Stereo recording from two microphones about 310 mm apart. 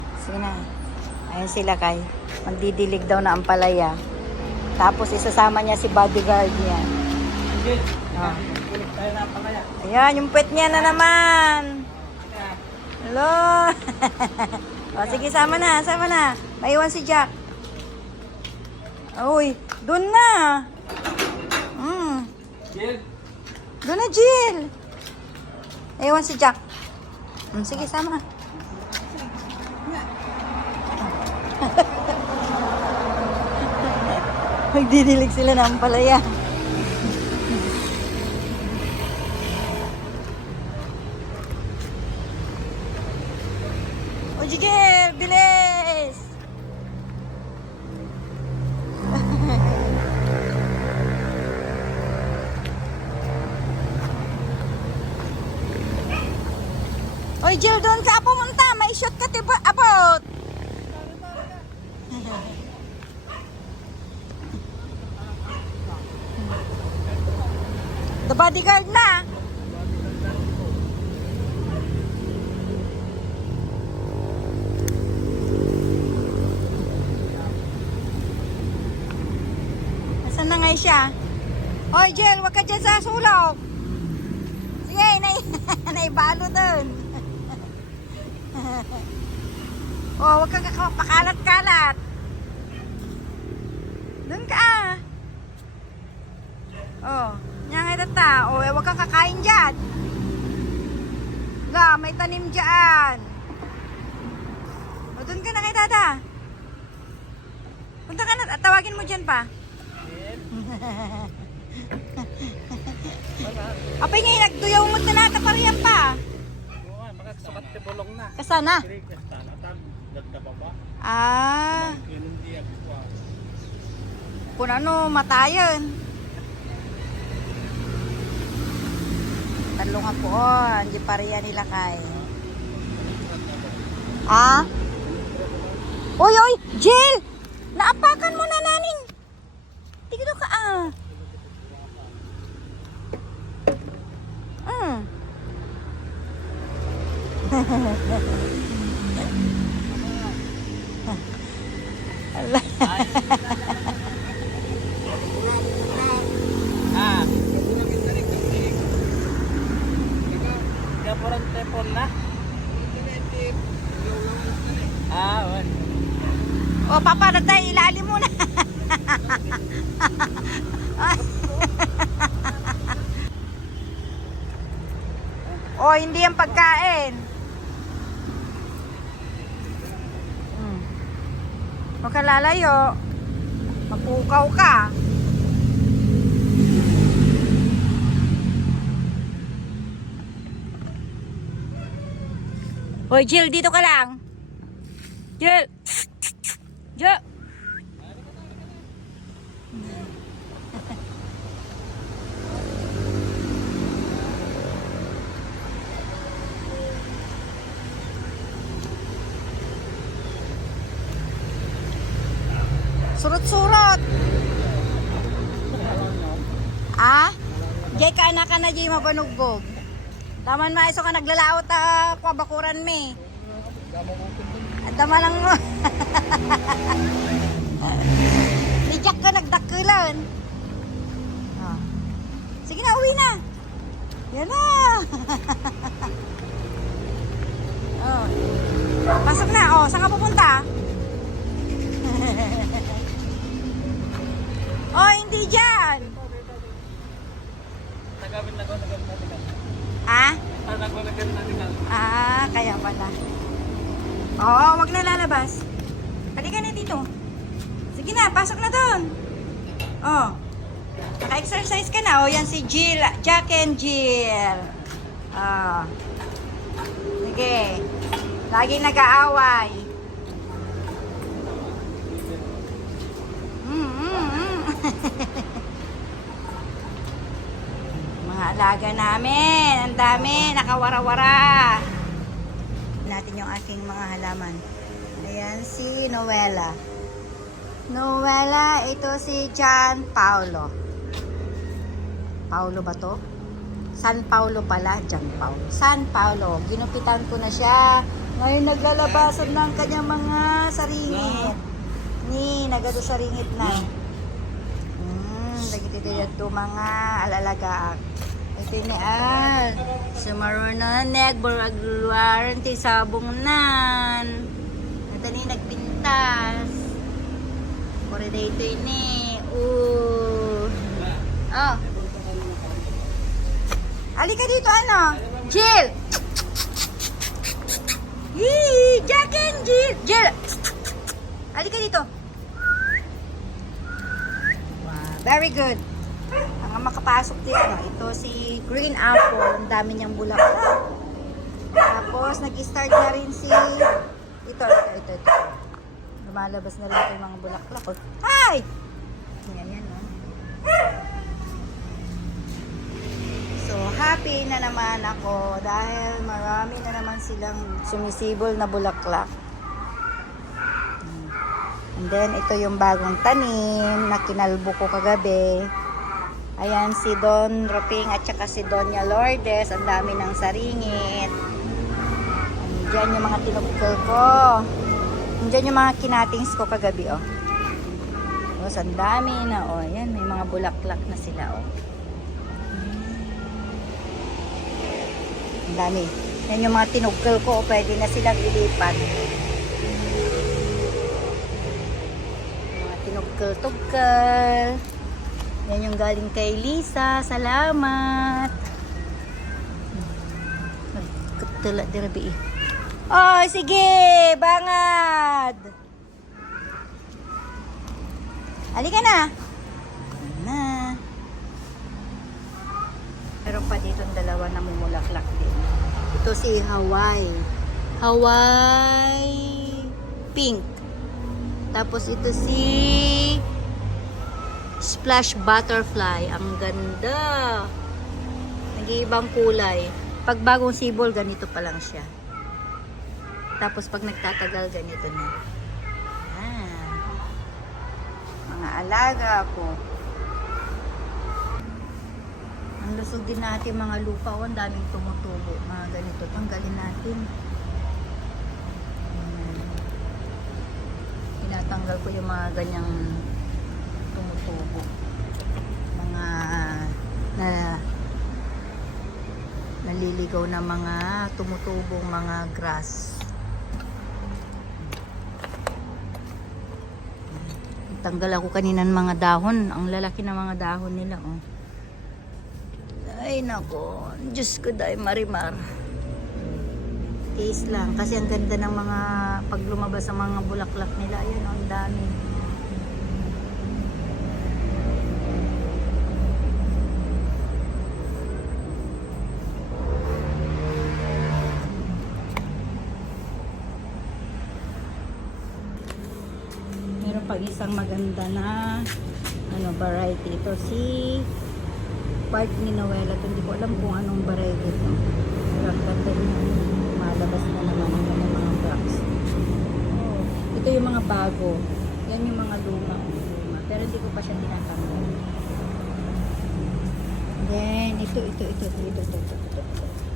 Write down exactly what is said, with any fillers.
Sige na. Ayun sila kay. Magdidilig daw na ang palaya. Tapos isasama niya si bodyguard niya. Oh. Ayan, yung pet niya na naman. Hello. O, sige, sama na, sama na. Maiwan si Jack. Uy, doon na. Mm. Doon na, Jill. Maiwan si Jack. Mm, sige, sama. Magdidilig sila ng palaya. O, Jill, bilis! Oy, Jill, doon ka pumunta. May shortcut about. The bodyguard na. Nasaan na nga siya? Oy, Jill, wag ka dyan sa sulok. Sige, naibalo doon. Oh, wag kang pakalat-kalat. Doon ka. Oh, nyangay tata. Oh, eh, wag kang kakain dyan. La, may tanim dyan. Oh, doon ka na kay tata. Punta ka na, tawagin mo dyan pa. Apay ngayon, nagtuyaw mo na nata pa riyan pa. Sabat te bolong na. Kasana? Ah. Kung ano, matayan. Talungan po on. Di pariya nila kay. Ah? Oy, oy! Jill! Naapakan mo na nanin. Tigdo ka ah. Hmm. Allah. Ah, gaporan telepon na. Ah, wan. Oh, papa, natay ilalim mo na. Oh, hindi yung pagkain. Huwag ka lalayo. Mapukaw ka. Hoy, Jill, dito ka lang. Jill. Jill. Surot-surot. Ah? Jay ka anak ka na jay mapanugbog. Taman maiso ka naglalaot ta kwa bakuran me. Tama lang mo. Si Jack ka nagdakulan. Oh. Sige na, uwi na. Yan na. Oh. Pasok na. Oh, saan ka pupunta? Oh, hindi dyan. Nagawin na ko, nagawin na tingnan. Ah? Nagawin na tingnan. Ah, kaya pala. Oo, wag na lalabas. Halika na dito. Sige na, pasok na doon. Oh. Naka-exercise ka na. Oh, yan si Jill. Jack and Jill. Ah. Sige. Lagi nag-aaway. Mm, mm, mm. Mga alaga namin. Ang dami. Nakawara-wara. Natin yung aking mga halaman. Ayan si Noela. Noela, ito si Gian Paulo. Paulo ba to? San Paulo pala, Gian Paulo. San Paulo. Ginupitan ko na siya. Ngayon naglalabasan ng kanyang mga saringit. Ni, nagado saringit na. Hmm, nagitito ito mga alalaga. Ito ni Al. Sumaroon na negbor agluwaran ti sabungnan. Ito ni nagpintas. Kore dito ini. Uh. Oh. Alika dito ano? Jill. Yee, Jack and Jill. Jill. Alika dito. Wow, very good. Ang makapasok dito, ito si Green Apple. Ang dami niyang bulaklak. Tapos nag-start na rin si ito, ito, ito, ito. Lumalabas na rin ito yung mga bulaklak. Hi! Yan, yan, no? So, happy na naman ako dahil marami na naman silang sumisibol na bulaklak. And then, ito yung bagong tanim na kinalbo ko kagabi. Ayan, si Don Roping at saka si Doña Lourdes. Ang dami ng saringit. Diyan yung mga tinupkol ko. Diyan yung mga kinatings ko kagabi, oh. O, ang dami na, oh. Ayan, may mga bulaklak na sila, oh. Ang dami. Yan yung mga tinupkol ko, oh. Pwede na silang ilipat. Mga tinupkol-tupkol. Yan yung galing kay Lisa. Salamat. Nagkatala dirabi, eh. Oh, sige, bangad. Halika na. Na. Meron pa dito ang dalawa na mumulaklak din. Ito si Hawaii. Hawaii pink. Tapos ito si Splash Butterfly. Ang ganda. Nag-iibang kulay. Pag bagong sibol, ganito pa lang siya. Tapos pag nagtatagal, ganito na. Ah, mga alaga ako. Ang lusog din natin mga lupa. O, ang daming tumutubo. Mga ganito. Tanggalin natin. Hmm. Tinatanggal ko yung mga ganyang tumutubo. Mga na naliligaw na mga tumutubong mga grass. Tanggal ako kanina ng mga dahon. Ang lalaki na mga dahon nila, oh. Ay, nako. Diyos ko, dahil marimar. Taste lang. Kasi ang ganda ng mga pag lumabas ang mga bulaklak nila. Ayan, oh, ang dami. Pag isang maganda na ano variety, ito si part ni Noela. Hindi ko alam kung anong variety ito. Ganda niya, malabas na naman ang mga box. Oh, ito yung mga bago, yan yung mga luma, luma. Pero hindi ko pa siya tinatanggal. Then ito ito ito ito ito ito, ito, ito.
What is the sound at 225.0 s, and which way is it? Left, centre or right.
A woman's voice, centre.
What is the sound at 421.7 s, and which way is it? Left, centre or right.
Child singing, centre.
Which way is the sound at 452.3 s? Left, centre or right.
Centre.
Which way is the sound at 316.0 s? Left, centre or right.
Centre.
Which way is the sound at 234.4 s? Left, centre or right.
Centre.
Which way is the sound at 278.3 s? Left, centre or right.
Centre.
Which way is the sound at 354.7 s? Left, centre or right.
Centre.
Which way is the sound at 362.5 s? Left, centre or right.
Centre.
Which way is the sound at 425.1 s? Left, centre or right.
Centre.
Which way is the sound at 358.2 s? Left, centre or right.
Centre.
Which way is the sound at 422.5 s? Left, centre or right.
Centre.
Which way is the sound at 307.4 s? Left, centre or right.
Centre.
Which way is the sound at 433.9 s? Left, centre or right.
Centre.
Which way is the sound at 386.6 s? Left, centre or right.
Centre.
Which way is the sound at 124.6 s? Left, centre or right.
Centre.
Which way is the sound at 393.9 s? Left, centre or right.
Centre.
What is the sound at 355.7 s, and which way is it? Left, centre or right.
Child singing, centre.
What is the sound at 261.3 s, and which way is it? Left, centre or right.
A woman's voice, centre.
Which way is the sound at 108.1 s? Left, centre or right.
Centre.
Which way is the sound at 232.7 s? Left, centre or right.
Centre.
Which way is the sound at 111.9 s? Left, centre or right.
Right.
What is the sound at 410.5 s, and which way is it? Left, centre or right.
Music, centre.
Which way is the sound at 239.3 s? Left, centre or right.
Centre.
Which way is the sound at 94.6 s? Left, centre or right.
Centre.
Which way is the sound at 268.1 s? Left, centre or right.
Centre.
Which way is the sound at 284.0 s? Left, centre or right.
Centre.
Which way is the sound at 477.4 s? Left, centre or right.
Centre.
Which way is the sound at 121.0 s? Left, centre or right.
Centre.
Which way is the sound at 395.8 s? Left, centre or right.
Centre.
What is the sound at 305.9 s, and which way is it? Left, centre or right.
A woman's voice, centre.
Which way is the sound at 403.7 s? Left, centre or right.
Centre.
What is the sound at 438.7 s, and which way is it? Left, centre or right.
A woman's voice, centre.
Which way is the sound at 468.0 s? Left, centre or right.
Centre.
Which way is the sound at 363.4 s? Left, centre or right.
Left.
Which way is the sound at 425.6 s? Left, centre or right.
Centre.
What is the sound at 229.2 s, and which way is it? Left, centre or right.
Speech, centre.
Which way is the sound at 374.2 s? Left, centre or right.
Centre.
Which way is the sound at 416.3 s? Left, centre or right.
Centre.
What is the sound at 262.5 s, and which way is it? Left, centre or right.
A woman's voice, left.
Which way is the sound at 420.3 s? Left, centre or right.
Centre.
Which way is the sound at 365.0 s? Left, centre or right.
Centre.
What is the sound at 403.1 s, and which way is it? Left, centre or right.
A woman's voice, centre.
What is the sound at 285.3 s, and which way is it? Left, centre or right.
A woman's voice, centre.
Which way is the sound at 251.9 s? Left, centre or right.
Centre.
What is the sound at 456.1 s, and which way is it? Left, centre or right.
Music, centre.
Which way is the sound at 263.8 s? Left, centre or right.
Left.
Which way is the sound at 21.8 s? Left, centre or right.
Centre.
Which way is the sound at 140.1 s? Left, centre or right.
Centre.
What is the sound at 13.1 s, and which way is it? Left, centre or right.
A woman's voice, centre.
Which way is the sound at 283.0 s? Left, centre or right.
Centre.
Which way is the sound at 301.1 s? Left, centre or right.
Left.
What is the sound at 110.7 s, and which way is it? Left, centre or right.
Speech, centre.